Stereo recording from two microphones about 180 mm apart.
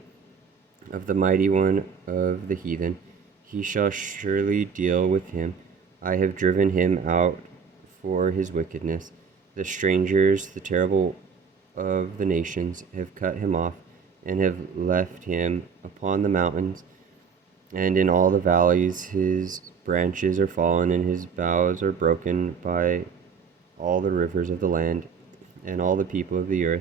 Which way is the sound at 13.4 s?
45° right (ahead or behind).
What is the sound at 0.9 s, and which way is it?
Speech, 50° right (ahead or behind).